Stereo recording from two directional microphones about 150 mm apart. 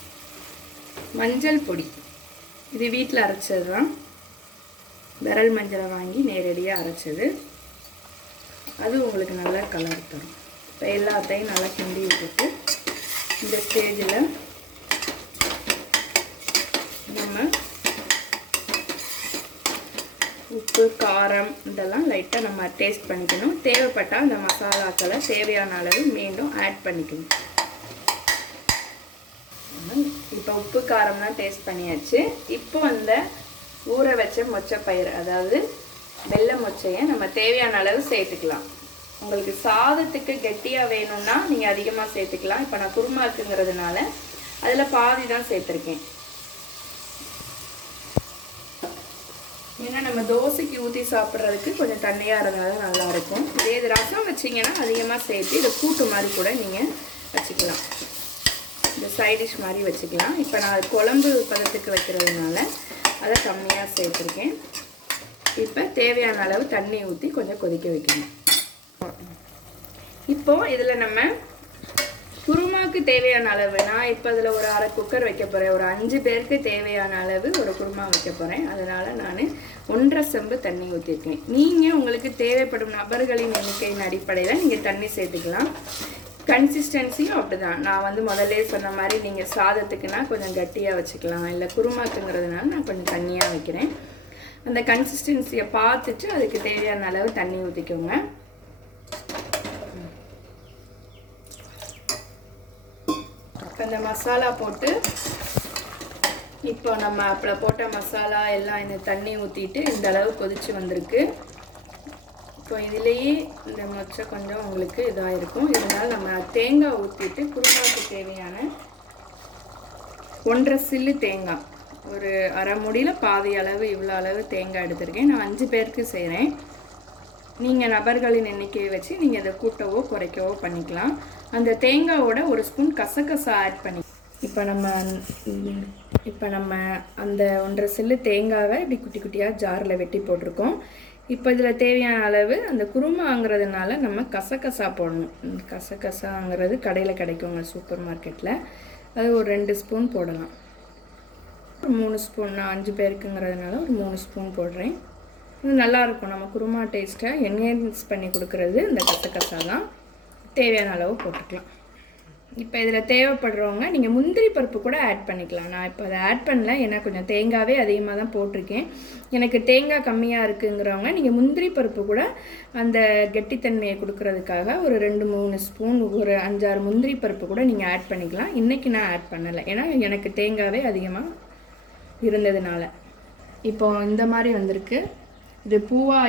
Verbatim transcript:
மஞ்சள் பொடி இது வீட்டில் அரைச்சது தான், விரல் மஞ்சளை வாங்கி நேரடியாக அரைச்சது. அது உங்களுக்கு நல்லா கலர் தரும். இப்போ எல்லாத்தையும் நல்லா கிண்டி விட்டுட்டு இந்த ஸ்டேஜில் நம்ம உப்பு காரம் இதெல்லாம் லைட்டாக நம்ம டேஸ்ட் பண்ணிக்கணும். தேவைப்பட்டால் அந்த மசாலாக்களை தேவையான அளவு மீண்டும் ஆட் பண்ணிக்கணும். இப்போ உப்பு காரம்லாம் டேஸ்ட் பண்ணியாச்சு. இப்போ அந்த ஊற வச்ச மொச்சப்பயிறு அதாவது வெள்ளை மொச்சையை நம்ம தேவையான அளவு சேர்த்துக்கலாம். உங்களுக்கு சாதத்துக்கு கெட்டியாக வேணும்னா நீங்கள் அதிகமாக சேர்த்துக்கலாம். இப்போ நான் குருமா இருக்குங்கிறதுனால அதில் பாதி தான் சேர்த்துருக்கேன். ஏன்னா நம்ம தோசைக்கு ஊற்றி சாப்பிட்றதுக்கு கொஞ்சம் தண்ணியாக இருந்தாலும் நல்லாயிருக்கும். இதே இது ரசம் வச்சிங்கன்னா அதிகமாக சேர்த்து இதை கூட்டு மாதிரி கூட நீங்கள் வச்சுக்கலாம், இந்த சைடிஷ் மாதிரி வச்சுக்கலாம். இப்போ நான் குழம்பு பதத்துக்கு வைக்கிறதுனால அதை கம்மியாக சேர்த்துருக்கேன். இப்போ தேவையான அளவு தண்ணி ஊற்றி கொஞ்சம் கொதிக்க வைக்கணும். இப்போது இதில் நம்ம குருமாவுக்கு தேவையான அளவு நான் இப்போ இதில் ஒரு அரை குக்கர் வைக்க போகிறேன். ஒரு அஞ்சு பேருக்கு தேவையான அளவு ஒரு குருமா வைக்க போகிறேன். அதனால் நான் ஒன்றரை செம்பு தண்ணி ஊற்றிருக்கேன். நீங்கள் உங்களுக்கு தேவைப்படும் நபர்களின் எண்ணிக்கையின் அடிப்படையில் நீங்கள் தண்ணி சேர்த்துக்கலாம். கன்சிஸ்டன்சியும் அப்படி தான். நான் வந்து முதல்ல சொன்ன மாதிரி நீங்கள் சாதத்துக்குன்னா கொஞ்சம் கட்டியாக வச்சுக்கலாம், இல்லை குருமாக்குங்கிறதுனால நான் கொஞ்சம் தண்ணியாக வைக்கிறேன். அந்த கன்சிஸ்டன்சியை பார்த்துட்டு அதுக்கு தேவையான அளவு தண்ணி ஊற்றிக்கோங்க. அந்த மசாலா போட்டு இப்போ நம்ம அப்படி போட்ட மசாலா எல்லாம் இந்த தண்ணி ஊற்றிட்டு இந்த அளவு கொதித்து வந்திருக்கு. இப்போ இதுலேயே இந்த மொச்சை கொஞ்சம் உங்களுக்கு இதாக இருக்கும். இதனால் நம்ம தேங்காய் ஊற்றிட்டு குருமாவுக்கு தேவையான ஒன்றரை சில்லு தேங்காய், ஒரு அரை முடியில் பாதி அளவு இவ்வளோ அளவு தேங்காய் எடுத்திருக்கேன். நான் அஞ்சு பேருக்கு செய்கிறேன். நீங்கள் நபர்களின் எண்ணிக்கையை வச்சு நீங்கள் இதை கூட்டவோ குறைக்கவோ பண்ணிக்கலாம். அந்த தேங்காயோட ஒரு ஸ்பூன் கசகசா ஆட் பண்ணி இப்போ நம்ம இப்போ நம்ம அந்த ஒன்றரை சில்லு தேங்காவை இப்படி குட்டி குட்டியாக ஜாரில் வெட்டி போட்டிருக்கோம். இப்போ இதில் தேவையான அளவு அந்த குருமாங்கிறதுனால நம்ம கசகசா போடணும். கசகசாங்கிறது கடையில் கிடைக்குங்க சூப்பர் மார்க்கெட்டில். அது ஒரு ரெண்டு ஸ்பூன் போடலாம். ஒரு மூணு ஸ்பூன், நான் அஞ்சு பேருக்குங்கிறதுனால ஒரு மூணு ஸ்பூன் போடுறேன். இது நல்லாயிருக்கும். நம்ம குருமா டேஸ்ட்டை என்ஹான்ஸ் பண்ணி கொடுக்குறது இந்த கசகசா தான். தேவையான அளவு போட்டுக்கலாம். இப்போ இதில் தேவைப்படுறவங்க நீங்கள் முந்திரி பருப்பு கூட ஆட் பண்ணிக்கலாம். நான் இப்போ அதை ஆட் பண்ணல, ஏன்னா கொஞ்சம் தேங்காவே அதிகமாக தான் போட்டிருக்கேன். எனக்கு தேங்காய் கம்மியாக இருக்குங்கிறவங்க நீங்கள் முந்திரி பருப்பு கூட அந்த கெட்டித்தன்மையை கொடுக்கறதுக்காக ஒரு ரெண்டு மூணு ஸ்பூன், ஒரு அஞ்சாறு முந்திரி பருப்பு கூட நீங்கள் ஆட் பண்ணிக்கலாம். இன்றைக்கி நான் ஆட் பண்ணலை, ஏன்னா எனக்கு தேங்காவே அதிகமாக இருந்ததுனால. இப்போ இந்த மாதிரி வந்திருக்கு. இது பூவாக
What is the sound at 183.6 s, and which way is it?
A woman's voice, 70° right (ahead or behind).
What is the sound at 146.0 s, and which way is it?
A woman's voice, 90° left.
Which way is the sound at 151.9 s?
90° left.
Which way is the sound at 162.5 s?
90° left.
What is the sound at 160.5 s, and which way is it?
A woman's voice, 90° left.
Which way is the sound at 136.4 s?
75° left (ahead or behind).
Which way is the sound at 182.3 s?
90° left.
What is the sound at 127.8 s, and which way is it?
Speech, 90° left.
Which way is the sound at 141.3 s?
90° left.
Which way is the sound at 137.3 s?
90° left.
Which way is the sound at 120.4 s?
85° left.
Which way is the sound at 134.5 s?
55° left (ahead or behind).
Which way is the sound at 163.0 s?
90° left.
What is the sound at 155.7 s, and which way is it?
A woman's voice, 90° left.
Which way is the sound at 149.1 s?
90° left.